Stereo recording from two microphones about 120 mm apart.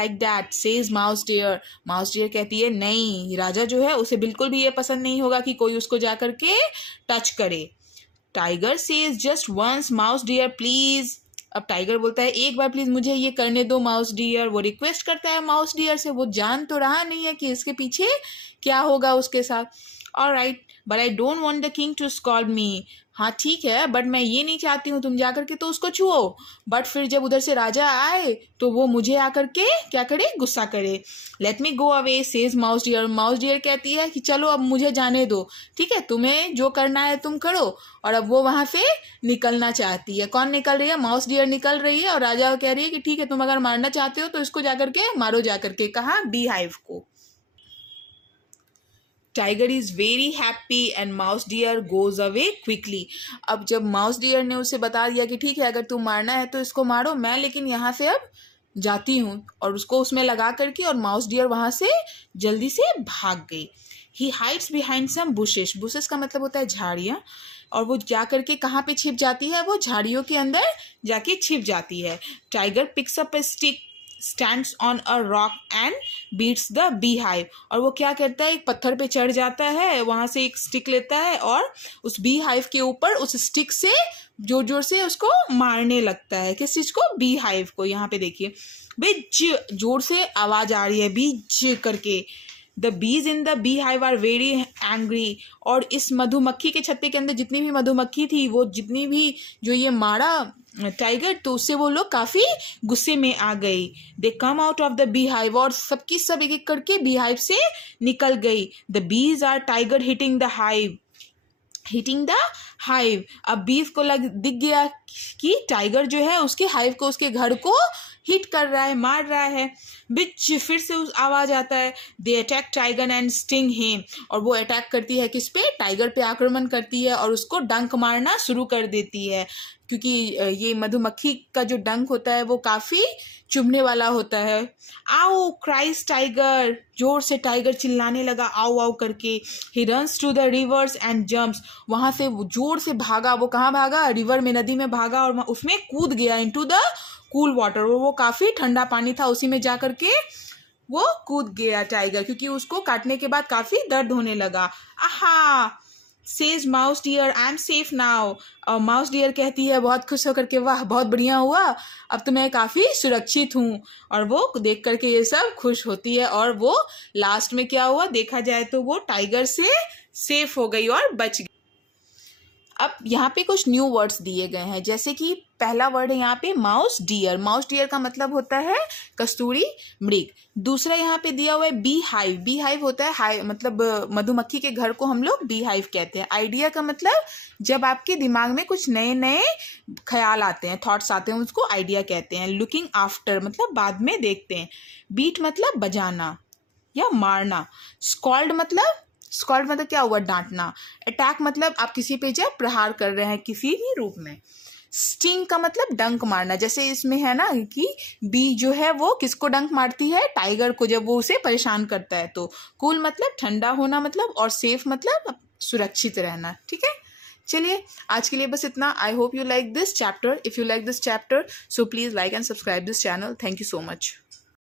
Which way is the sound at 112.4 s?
50° left (ahead or behind).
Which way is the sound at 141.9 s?
40° left (ahead or behind).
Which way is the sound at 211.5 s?
40° left (ahead or behind).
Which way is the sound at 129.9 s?
40° left (ahead or behind).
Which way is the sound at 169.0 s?
55° left (ahead or behind).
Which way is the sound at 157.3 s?
50° left (ahead or behind).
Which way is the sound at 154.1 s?
50° left (ahead or behind).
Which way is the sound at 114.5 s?
40° left (ahead or behind).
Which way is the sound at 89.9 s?
45° left (ahead or behind).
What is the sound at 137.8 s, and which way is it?
Speech, 60° left (ahead or behind).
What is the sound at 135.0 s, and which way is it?
A woman's voice, 55° left (ahead or behind).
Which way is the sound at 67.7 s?
60° left (ahead or behind).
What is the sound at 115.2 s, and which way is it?
Speech, 65° left (ahead or behind).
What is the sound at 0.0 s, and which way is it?
Speech, 50° left (ahead or behind).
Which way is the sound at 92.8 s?
70° left (ahead or behind).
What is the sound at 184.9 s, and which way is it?
A woman's voice, 40° left (ahead or behind).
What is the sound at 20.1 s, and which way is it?
Speech, 50° left (ahead or behind).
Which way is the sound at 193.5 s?
55° left (ahead or behind).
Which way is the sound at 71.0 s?
60° left (ahead or behind).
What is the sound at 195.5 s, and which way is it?
Speech, 45° left (ahead or behind).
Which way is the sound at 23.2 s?
45° left (ahead or behind).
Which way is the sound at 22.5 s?
60° left (ahead or behind).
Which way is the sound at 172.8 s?
55° left (ahead or behind).